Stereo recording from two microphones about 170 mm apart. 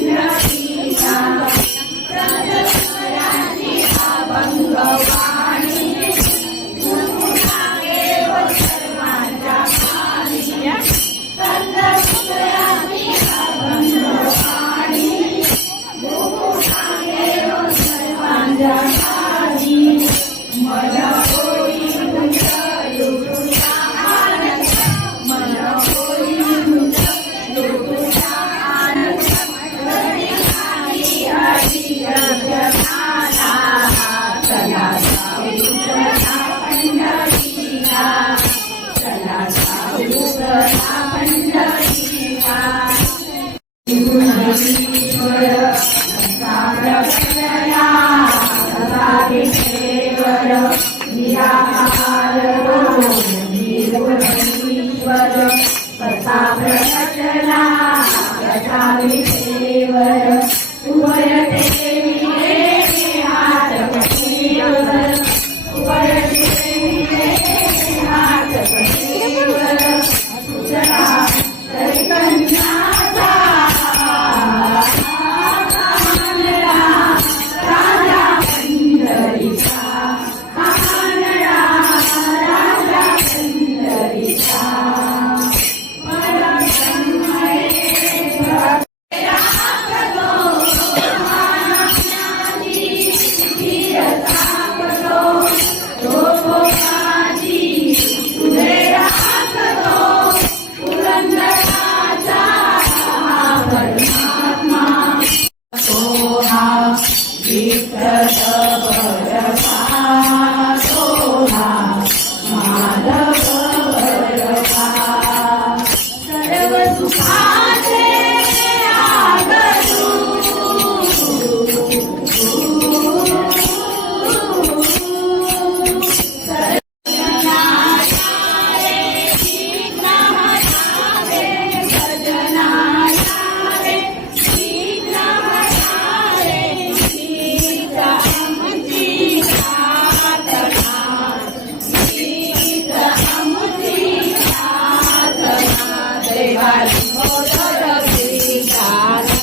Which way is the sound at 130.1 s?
40° right (ahead or behind).